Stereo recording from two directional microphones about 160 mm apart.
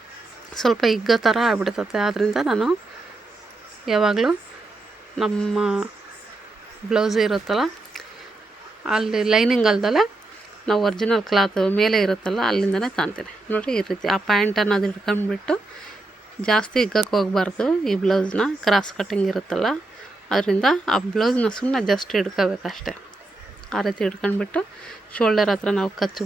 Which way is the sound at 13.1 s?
5° left (ahead or behind).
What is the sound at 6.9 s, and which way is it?
Speech, 5° right (ahead or behind).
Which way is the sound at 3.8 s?
Centre (ahead or behind).